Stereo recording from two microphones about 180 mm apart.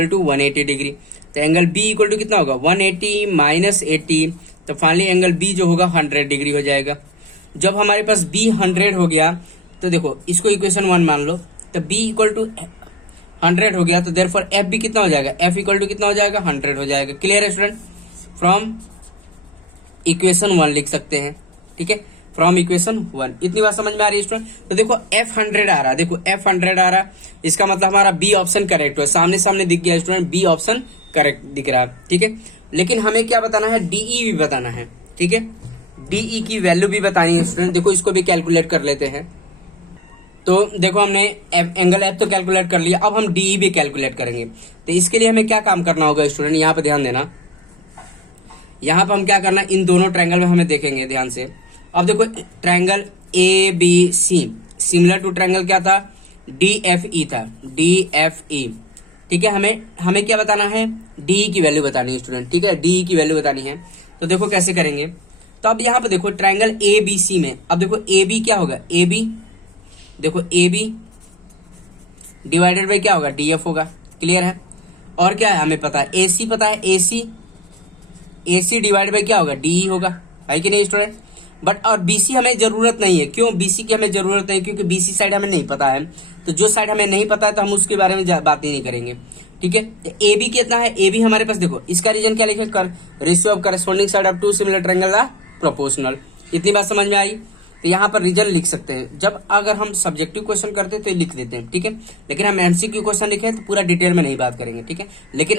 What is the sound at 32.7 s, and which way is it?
Speech, 30° right (ahead or behind).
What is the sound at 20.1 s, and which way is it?
A man's voice, 30° right (ahead or behind).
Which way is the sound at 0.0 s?
45° right (ahead or behind).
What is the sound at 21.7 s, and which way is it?
A man's voice, 35° right (ahead or behind).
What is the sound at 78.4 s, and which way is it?
Speech, 30° right (ahead or behind).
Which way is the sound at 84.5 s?
30° right (ahead or behind).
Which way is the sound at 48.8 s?
40° right (ahead or behind).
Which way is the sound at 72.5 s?
30° right (ahead or behind).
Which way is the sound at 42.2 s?
30° right (ahead or behind).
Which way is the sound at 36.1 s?
Centre (ahead or behind).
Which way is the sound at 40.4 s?
30° right (ahead or behind).